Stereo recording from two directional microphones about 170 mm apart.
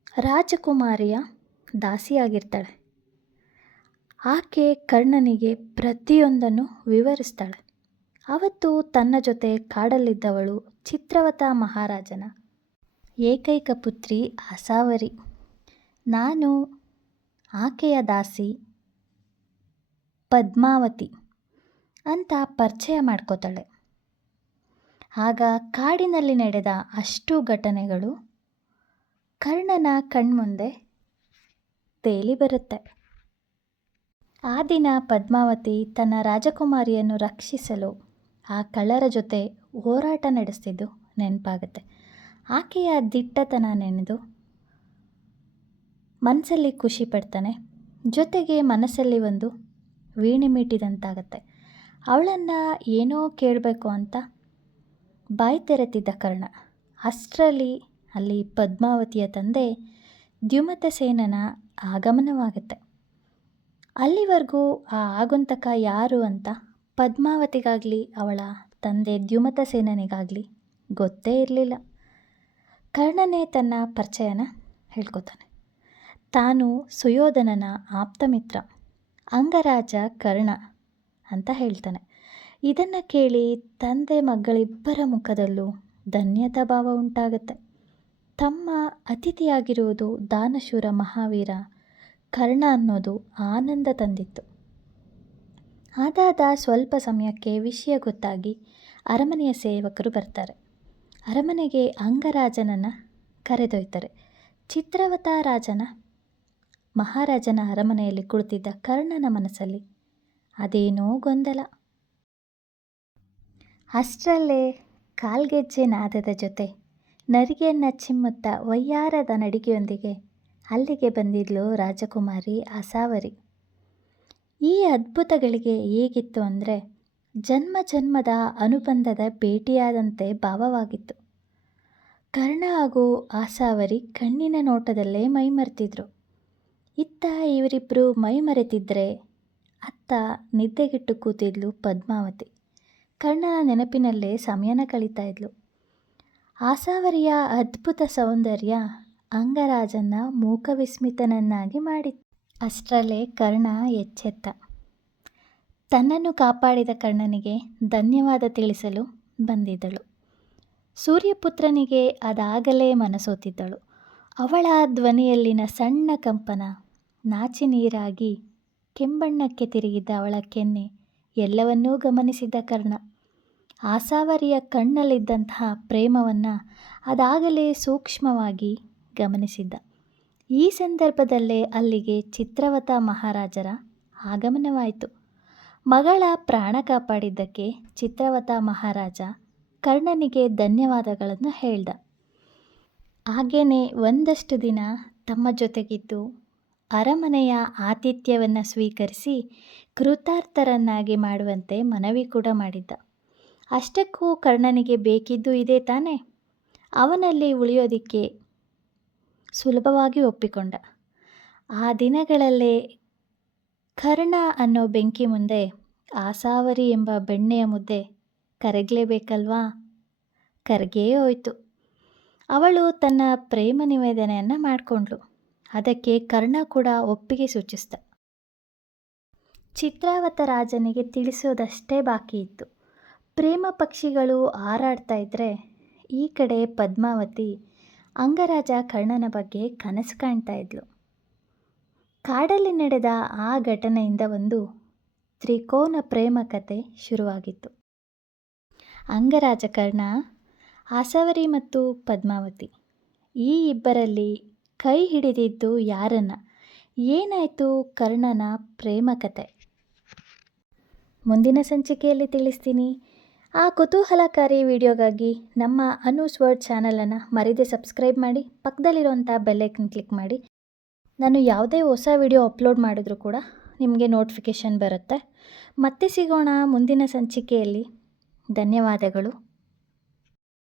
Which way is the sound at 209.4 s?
40° right (ahead or behind).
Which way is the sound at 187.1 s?
35° right (ahead or behind).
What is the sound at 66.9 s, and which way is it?
A woman's voice, 40° right (ahead or behind).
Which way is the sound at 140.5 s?
25° right (ahead or behind).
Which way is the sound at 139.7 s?
25° right (ahead or behind).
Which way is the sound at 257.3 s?
30° right (ahead or behind).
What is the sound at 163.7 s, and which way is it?
A woman's voice, 35° right (ahead or behind).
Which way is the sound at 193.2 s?
35° right (ahead or behind).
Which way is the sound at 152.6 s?
30° right (ahead or behind).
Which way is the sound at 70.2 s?
30° right (ahead or behind).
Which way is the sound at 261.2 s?
25° right (ahead or behind).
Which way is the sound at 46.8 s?
35° right (ahead or behind).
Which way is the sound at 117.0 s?
20° right (ahead or behind).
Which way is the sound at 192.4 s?
25° right (ahead or behind).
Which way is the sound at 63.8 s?
30° right (ahead or behind).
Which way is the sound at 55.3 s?
30° right (ahead or behind).